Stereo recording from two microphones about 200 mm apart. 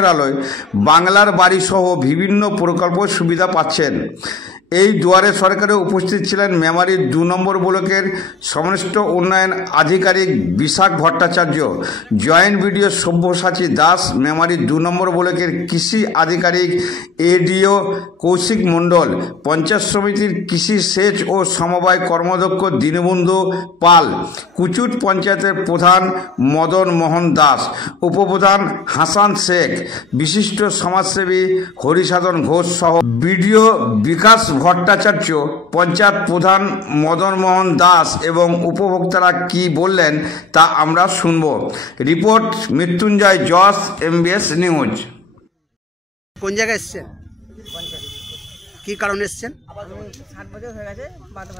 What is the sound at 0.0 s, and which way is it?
A man's voice, 20° left (ahead or behind).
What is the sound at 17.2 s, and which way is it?
A man's voice, 20° left (ahead or behind).